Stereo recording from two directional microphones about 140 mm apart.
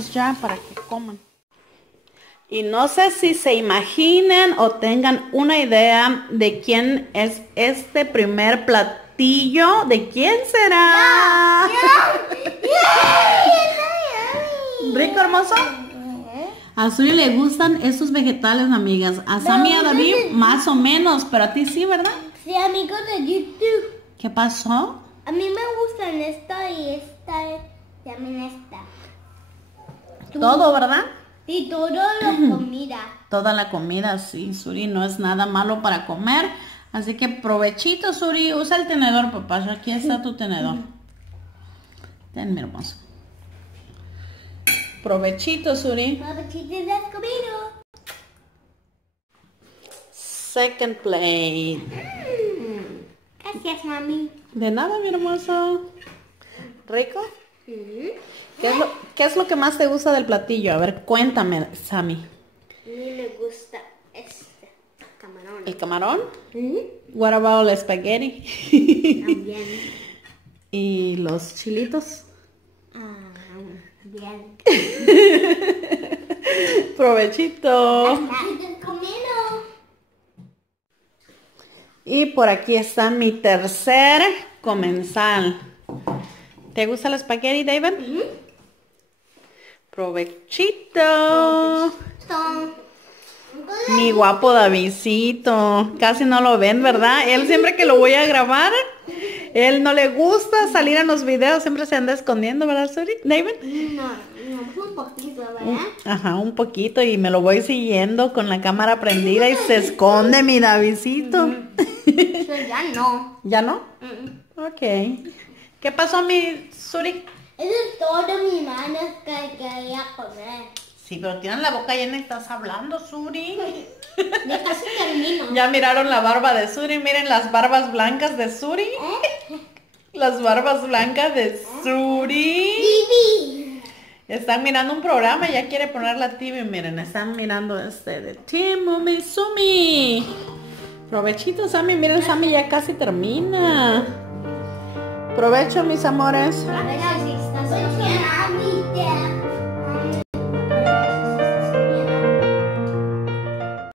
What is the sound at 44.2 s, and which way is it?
Cutlery, 40° right (ahead or behind).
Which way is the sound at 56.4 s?
25° right (ahead or behind).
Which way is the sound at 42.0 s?
30° right (ahead or behind).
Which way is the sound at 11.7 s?
Centre (ahead or behind).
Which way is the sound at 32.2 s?
20° right (ahead or behind).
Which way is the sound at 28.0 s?
15° right (ahead or behind).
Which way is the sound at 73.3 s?
20° right (ahead or behind).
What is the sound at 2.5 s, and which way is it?
A woman's voice, 10° right (ahead or behind).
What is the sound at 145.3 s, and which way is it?
Speech, 25° right (ahead or behind).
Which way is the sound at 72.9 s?
40° right (ahead or behind).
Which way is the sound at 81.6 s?
20° right (ahead or behind).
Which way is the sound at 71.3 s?
20° right (ahead or behind).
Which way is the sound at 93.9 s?
5° left (ahead or behind).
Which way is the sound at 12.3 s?
30° right (ahead or behind).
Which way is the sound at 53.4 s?
10° right (ahead or behind).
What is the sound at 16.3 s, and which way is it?
A woman's voice, 35° right (ahead or behind).